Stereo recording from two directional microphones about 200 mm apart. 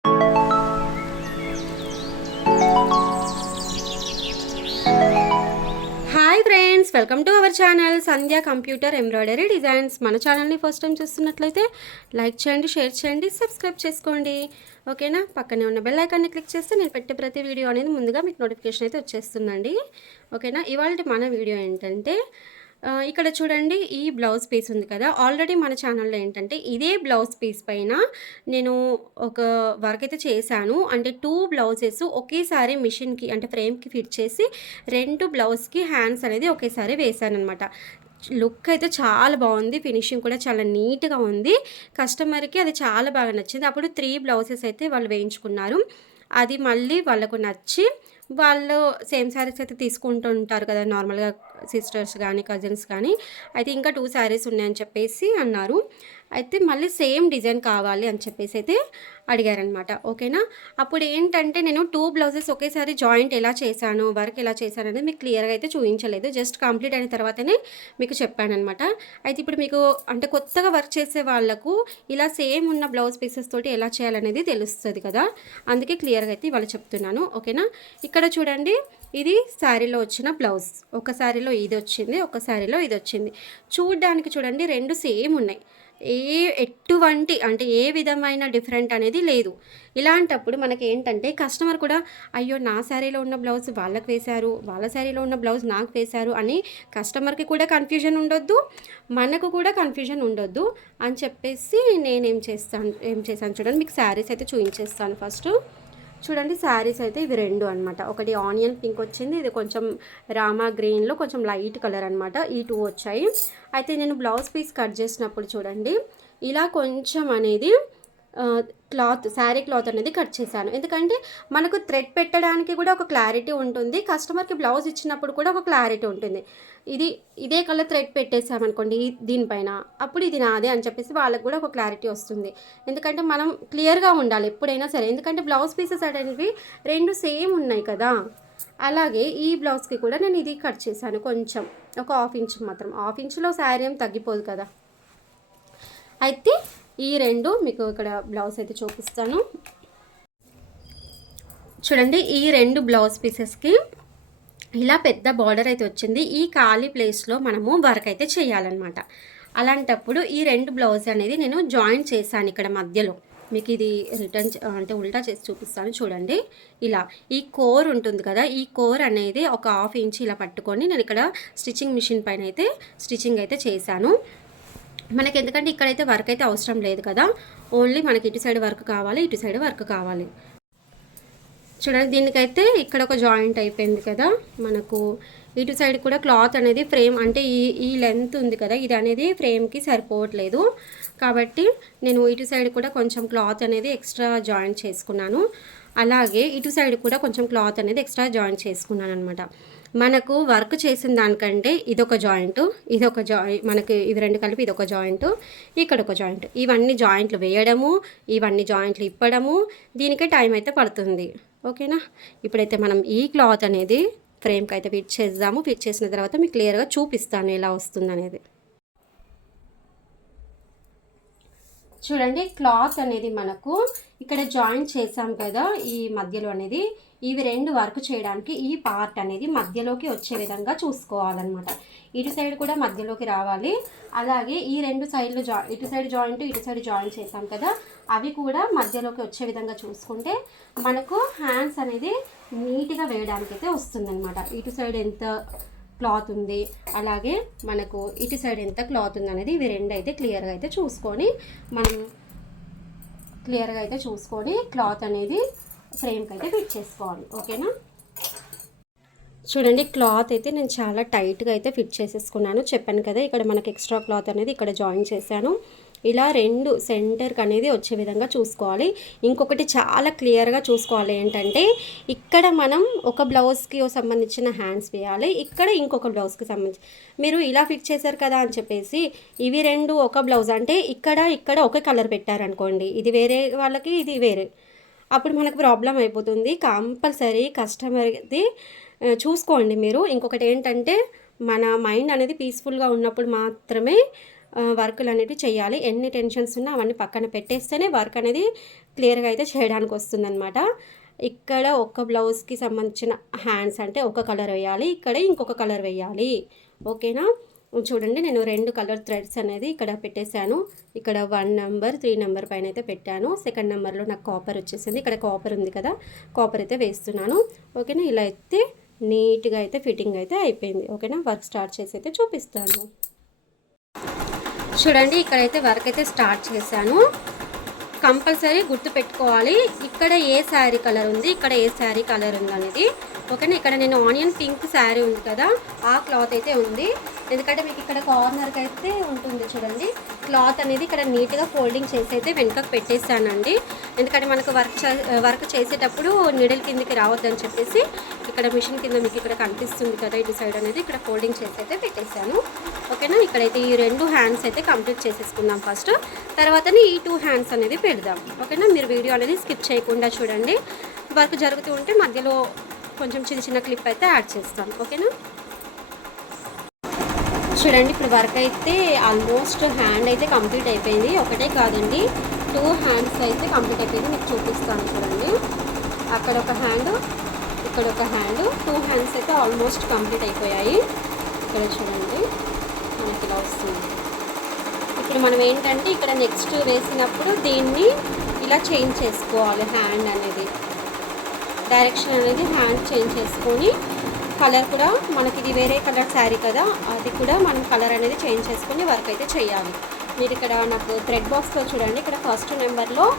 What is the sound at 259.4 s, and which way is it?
Speech, 30° left (ahead or behind).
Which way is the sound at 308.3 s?
35° left (ahead or behind).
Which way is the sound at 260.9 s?
35° left (ahead or behind).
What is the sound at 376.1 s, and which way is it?
Speech, 20° left (ahead or behind).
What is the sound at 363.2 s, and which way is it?
Speech, 55° left (ahead or behind).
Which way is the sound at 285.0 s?
35° left (ahead or behind).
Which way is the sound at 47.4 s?
50° right (ahead or behind).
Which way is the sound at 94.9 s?
40° right (ahead or behind).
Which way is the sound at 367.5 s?
35° left (ahead or behind).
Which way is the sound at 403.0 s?
30° left (ahead or behind).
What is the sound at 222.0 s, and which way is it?
A woman's voice, 25° left (ahead or behind).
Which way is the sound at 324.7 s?
55° left (ahead or behind).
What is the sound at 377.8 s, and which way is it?
Speech, 25° left (ahead or behind).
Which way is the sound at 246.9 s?
30° left (ahead or behind).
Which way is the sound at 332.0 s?
55° left (ahead or behind).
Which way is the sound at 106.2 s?
15° right (ahead or behind).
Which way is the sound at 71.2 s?
45° right (ahead or behind).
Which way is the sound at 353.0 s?
60° left (ahead or behind).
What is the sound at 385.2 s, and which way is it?
Speech, 25° left (ahead or behind).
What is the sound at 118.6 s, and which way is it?
A woman's voice, 20° right (ahead or behind).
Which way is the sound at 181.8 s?
60° right (ahead or behind).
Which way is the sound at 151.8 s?
60° right (ahead or behind).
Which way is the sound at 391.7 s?
30° left (ahead or behind).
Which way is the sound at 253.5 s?
20° left (ahead or behind).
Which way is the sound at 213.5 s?
50° right (ahead or behind).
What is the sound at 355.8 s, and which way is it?
Speech, 50° left (ahead or behind).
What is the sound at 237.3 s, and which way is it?
A woman's voice, 25° left (ahead or behind).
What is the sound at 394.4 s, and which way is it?
Speech, 30° left (ahead or behind).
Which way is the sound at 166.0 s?
55° right (ahead or behind).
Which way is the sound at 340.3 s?
40° left (ahead or behind).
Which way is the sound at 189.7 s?
55° right (ahead or behind).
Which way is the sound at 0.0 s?
Centre (ahead or behind).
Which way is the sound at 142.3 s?
15° right (ahead or behind).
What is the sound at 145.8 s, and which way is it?
A woman's voice, 20° right (ahead or behind).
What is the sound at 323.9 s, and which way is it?
Sewing machine, centre (ahead or behind).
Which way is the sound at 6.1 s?
50° right (ahead or behind).